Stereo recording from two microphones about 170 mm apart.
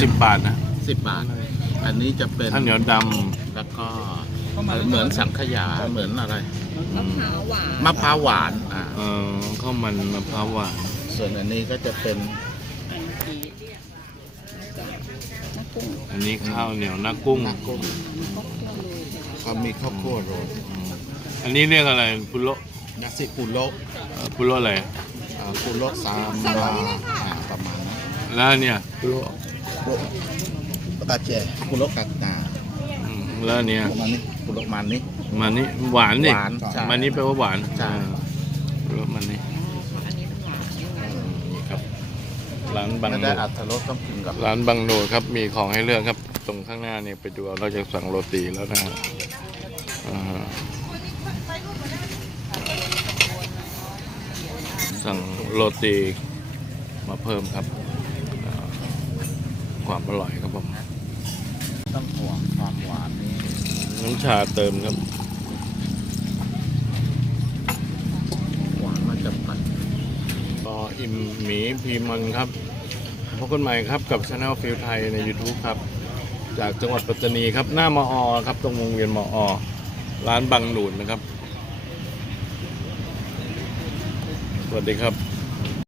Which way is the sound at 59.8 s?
5° left (ahead or behind).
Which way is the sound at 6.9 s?
55° left (ahead or behind).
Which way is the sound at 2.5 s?
15° left (ahead or behind).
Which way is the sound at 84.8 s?
10° left (ahead or behind).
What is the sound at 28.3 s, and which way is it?
Speech, 5° left (ahead or behind).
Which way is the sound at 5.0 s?
15° left (ahead or behind).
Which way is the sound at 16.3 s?
5° left (ahead or behind).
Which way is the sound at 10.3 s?
5° left (ahead or behind).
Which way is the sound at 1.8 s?
25° left (ahead or behind).